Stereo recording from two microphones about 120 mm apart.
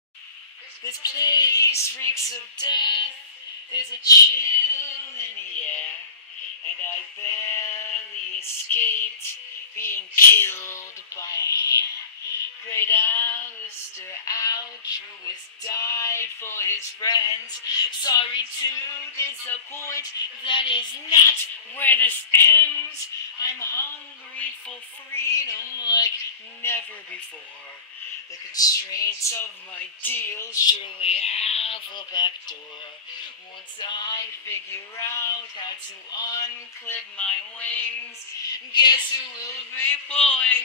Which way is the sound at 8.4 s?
20° left (ahead or behind).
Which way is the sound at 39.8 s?
10° left (ahead or behind).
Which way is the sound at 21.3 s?
15° left (ahead or behind).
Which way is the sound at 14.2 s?
30° left (ahead or behind).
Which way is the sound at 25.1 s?
20° left (ahead or behind).